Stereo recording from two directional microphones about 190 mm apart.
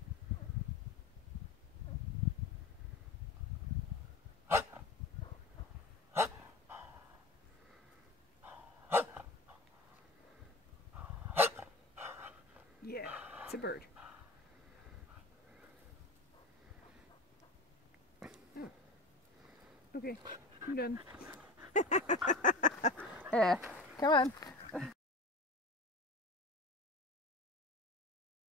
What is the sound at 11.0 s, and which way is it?
Dog, 10° right (ahead or behind).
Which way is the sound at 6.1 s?
15° right (ahead or behind).